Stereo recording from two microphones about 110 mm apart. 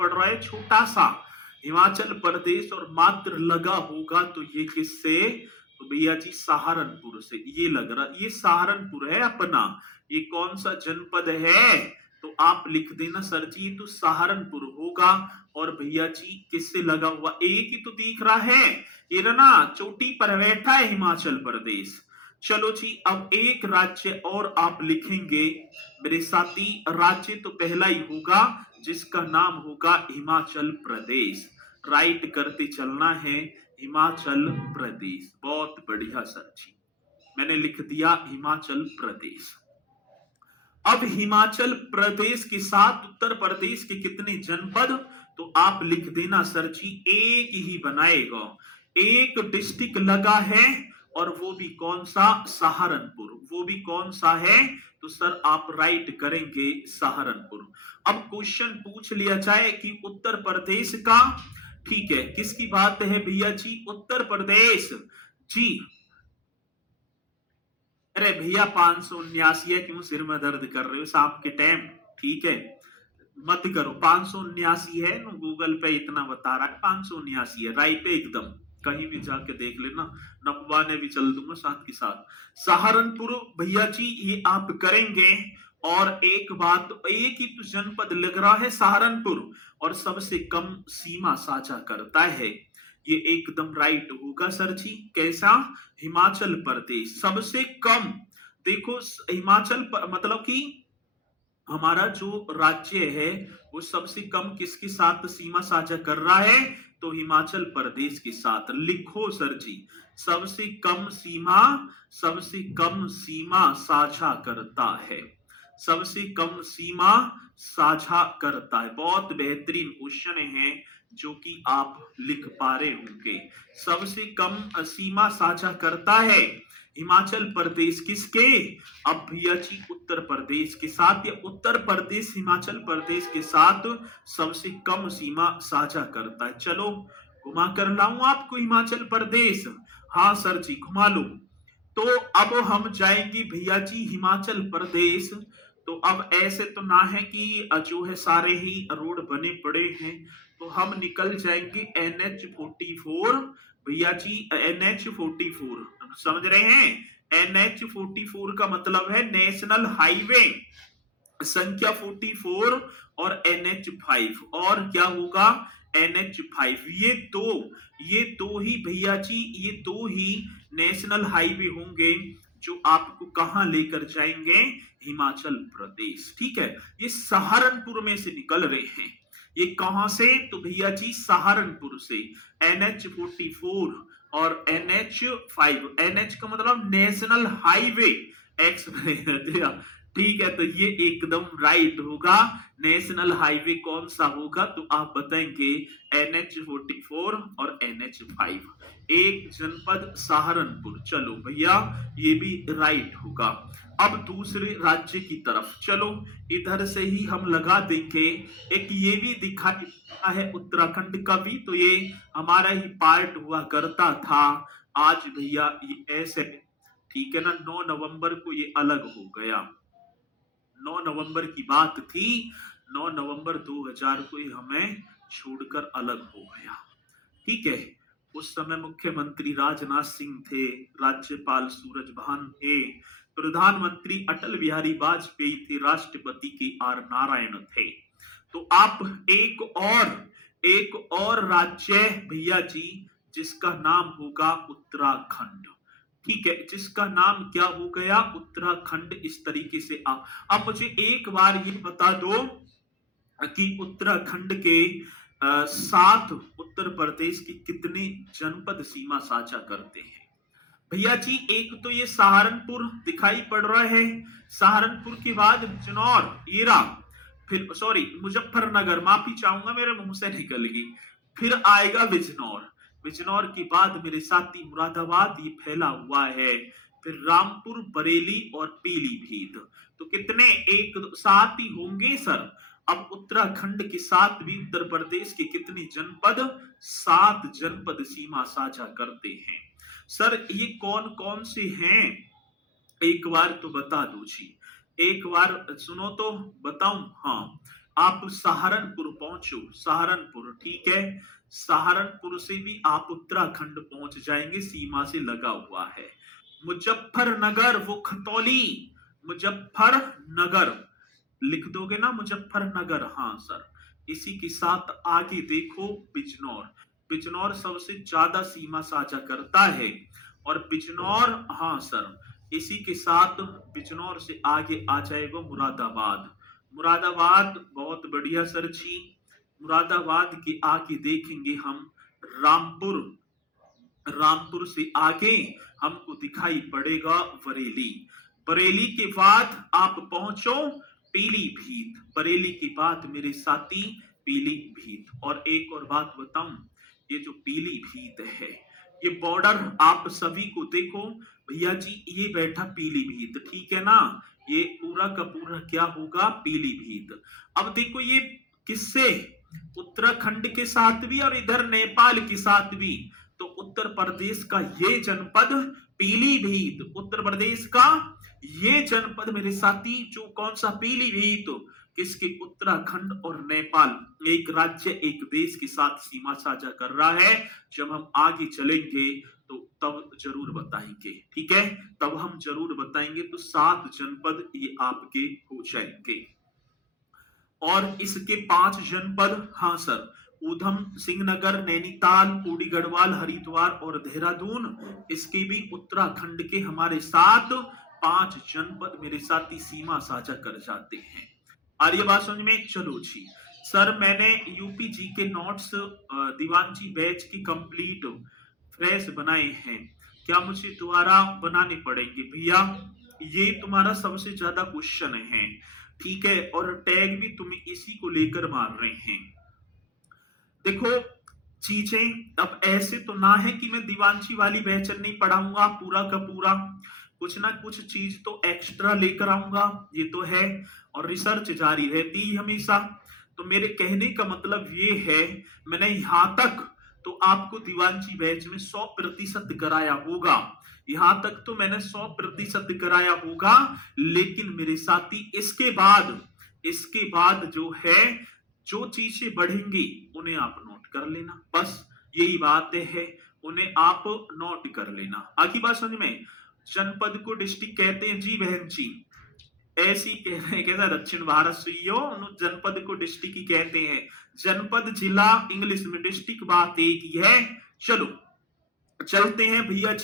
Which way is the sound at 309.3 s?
35° right (ahead or behind).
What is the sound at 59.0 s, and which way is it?
Speech, 40° right (ahead or behind).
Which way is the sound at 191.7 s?
30° right (ahead or behind).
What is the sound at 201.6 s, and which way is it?
Speech, 40° right (ahead or behind).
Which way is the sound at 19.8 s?
40° right (ahead or behind).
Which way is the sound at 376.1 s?
35° right (ahead or behind).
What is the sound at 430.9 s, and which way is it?
A man's voice, 30° right (ahead or behind).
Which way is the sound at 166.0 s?
40° right (ahead or behind).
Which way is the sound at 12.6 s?
40° right (ahead or behind).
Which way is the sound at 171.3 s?
35° right (ahead or behind).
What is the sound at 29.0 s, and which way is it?
A man's voice, 35° right (ahead or behind).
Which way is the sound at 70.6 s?
40° right (ahead or behind).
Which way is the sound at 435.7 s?
40° right (ahead or behind).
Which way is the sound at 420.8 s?
40° right (ahead or behind).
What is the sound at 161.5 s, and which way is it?
Speech, 40° right (ahead or behind).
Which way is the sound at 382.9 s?
40° right (ahead or behind).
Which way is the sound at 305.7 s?
30° right (ahead or behind).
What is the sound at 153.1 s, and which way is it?
A man's voice, 25° right (ahead or behind).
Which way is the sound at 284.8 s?
35° right (ahead or behind).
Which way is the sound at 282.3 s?
30° right (ahead or behind).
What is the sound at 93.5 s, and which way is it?
Speech, 30° right (ahead or behind).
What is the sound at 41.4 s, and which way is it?
A man's voice, 30° right (ahead or behind).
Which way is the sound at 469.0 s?
35° right (ahead or behind).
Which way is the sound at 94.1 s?
40° right (ahead or behind).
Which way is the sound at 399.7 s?
30° right (ahead or behind).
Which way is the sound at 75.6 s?
40° right (ahead or behind).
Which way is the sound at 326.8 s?
40° right (ahead or behind).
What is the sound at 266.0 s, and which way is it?
A man's voice, 40° right (ahead or behind).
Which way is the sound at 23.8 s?
40° right (ahead or behind).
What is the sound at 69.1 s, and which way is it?
Speech, 30° right (ahead or behind).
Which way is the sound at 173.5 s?
35° right (ahead or behind).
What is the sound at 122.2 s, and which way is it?
Speech, 35° right (ahead or behind).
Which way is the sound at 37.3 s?
40° right (ahead or behind).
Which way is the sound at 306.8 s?
35° right (ahead or behind).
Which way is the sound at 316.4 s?
30° right (ahead or behind).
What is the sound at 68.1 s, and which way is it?
Speech, 45° right (ahead or behind).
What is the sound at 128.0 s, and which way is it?
Speech, 30° right (ahead or behind).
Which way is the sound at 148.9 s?
30° right (ahead or behind).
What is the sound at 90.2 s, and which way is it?
Speech, 45° right (ahead or behind).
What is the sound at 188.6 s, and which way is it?
Speech, 40° right (ahead or behind).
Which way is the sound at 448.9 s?
40° right (ahead or behind).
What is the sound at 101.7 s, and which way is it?
A man's voice, 30° right (ahead or behind).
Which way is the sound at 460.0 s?
35° right (ahead or behind).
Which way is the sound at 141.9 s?
40° right (ahead or behind).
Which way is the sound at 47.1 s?
40° right (ahead or behind).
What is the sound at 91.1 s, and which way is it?
Speech, 35° right (ahead or behind).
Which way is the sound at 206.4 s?
45° right (ahead or behind).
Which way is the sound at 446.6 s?
35° right (ahead or behind).